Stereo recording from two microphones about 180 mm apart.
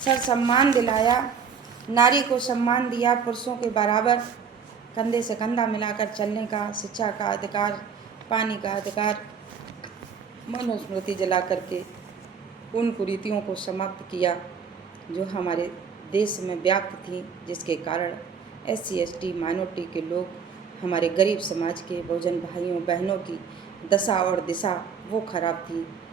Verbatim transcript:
Sir सम्मान दिलाया, नारी को सम्मान दिया, पुरुषों के बराबर कंधे से कंधा मिलाकर चलने का, शिक्षा का अधिकार, पानी का अधिकार, मनुस्मृति जला करके उन कुरीतियों को समाप्त किया जो हमारे देश में व्याप्त थी, जिसके कारण S C S T minority के लोग, हमारे गरीब समाज के बहुजन भाइयों बहनों की दशा और दिशा वो खराब थी।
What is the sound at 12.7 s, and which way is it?
A woman's voice, 30° left (ahead or behind).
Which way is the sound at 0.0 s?
25° left (ahead or behind).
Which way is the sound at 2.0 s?
25° left (ahead or behind).